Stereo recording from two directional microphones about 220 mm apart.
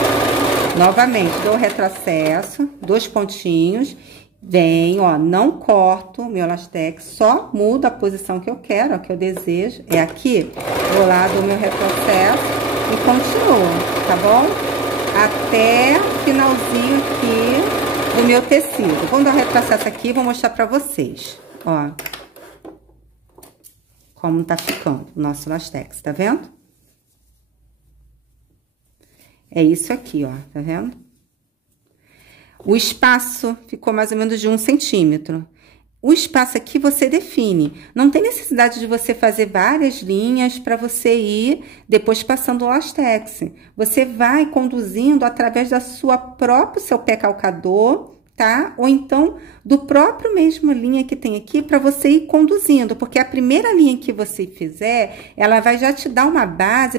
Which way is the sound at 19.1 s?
40° right (ahead or behind).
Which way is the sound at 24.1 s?
55° right (ahead or behind).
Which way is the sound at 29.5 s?
50° right (ahead or behind).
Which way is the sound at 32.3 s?
50° right (ahead or behind).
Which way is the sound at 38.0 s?
45° right (ahead or behind).